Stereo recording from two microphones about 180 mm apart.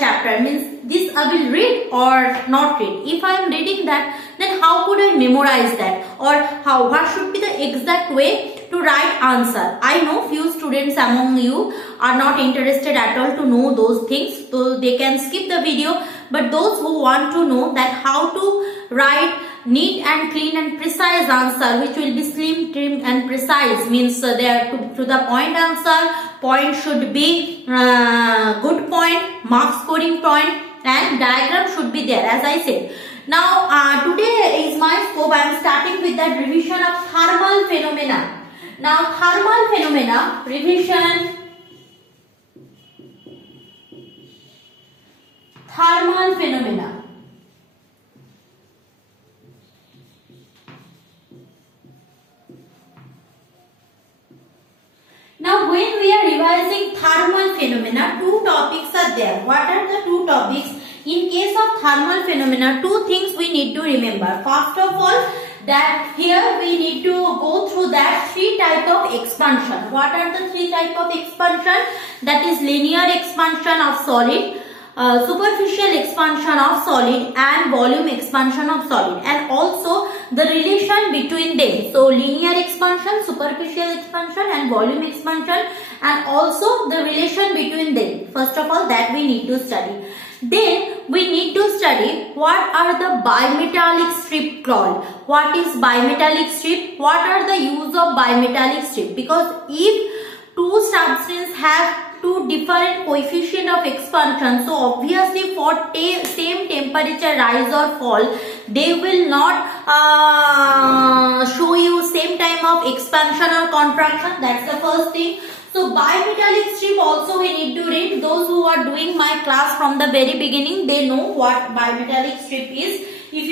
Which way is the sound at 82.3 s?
15° right (ahead or behind).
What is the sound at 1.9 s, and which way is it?
A woman's voice, centre (ahead or behind).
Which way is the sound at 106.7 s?
5° right (ahead or behind).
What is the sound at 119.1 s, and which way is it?
A woman's voice, 25° right (ahead or behind).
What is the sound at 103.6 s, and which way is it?
Speech, 5° right (ahead or behind).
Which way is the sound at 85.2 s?
10° right (ahead or behind).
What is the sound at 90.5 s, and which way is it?
A woman's voice, 15° right (ahead or behind).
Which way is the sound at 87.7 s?
15° right (ahead or behind).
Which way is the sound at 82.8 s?
20° right (ahead or behind).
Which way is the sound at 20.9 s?
Centre (ahead or behind).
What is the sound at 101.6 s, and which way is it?
A woman's voice, 5° right (ahead or behind).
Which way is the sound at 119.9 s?
10° right (ahead or behind).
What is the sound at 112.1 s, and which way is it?
A woman's voice, 5° right (ahead or behind).